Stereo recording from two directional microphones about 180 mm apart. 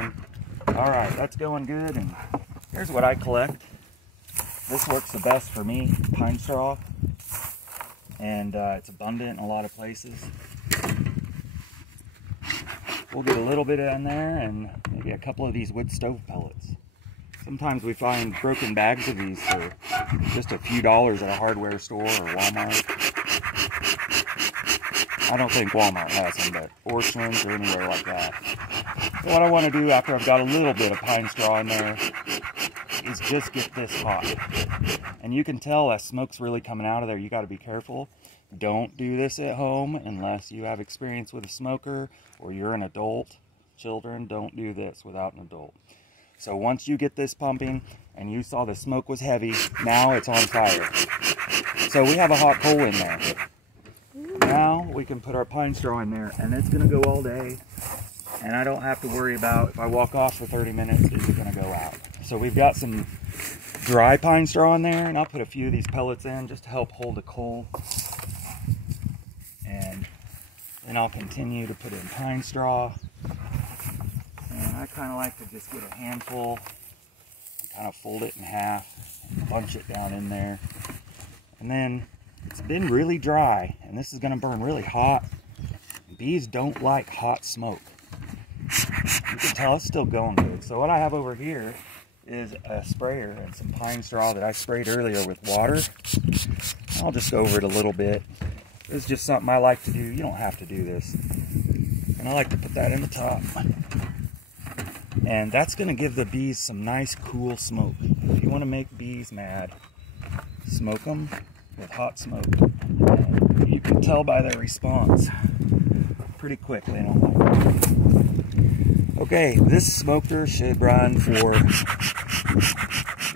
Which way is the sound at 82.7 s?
50° left (ahead or behind).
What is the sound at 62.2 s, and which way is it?
Speech, 45° left (ahead or behind).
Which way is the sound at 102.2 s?
50° left (ahead or behind).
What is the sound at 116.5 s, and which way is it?
Speech, 30° left (ahead or behind).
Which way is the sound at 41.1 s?
45° left (ahead or behind).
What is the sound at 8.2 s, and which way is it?
Speech, 50° left (ahead or behind).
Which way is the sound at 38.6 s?
50° left (ahead or behind).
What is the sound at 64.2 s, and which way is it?
Speech, 50° left (ahead or behind).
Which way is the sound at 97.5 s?
65° left (ahead or behind).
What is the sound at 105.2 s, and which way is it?
Speech, 45° left (ahead or behind).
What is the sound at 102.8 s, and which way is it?
Speech, 50° left (ahead or behind).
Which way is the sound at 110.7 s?
50° left (ahead or behind).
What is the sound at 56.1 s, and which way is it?
Speech, 15° right (ahead or behind).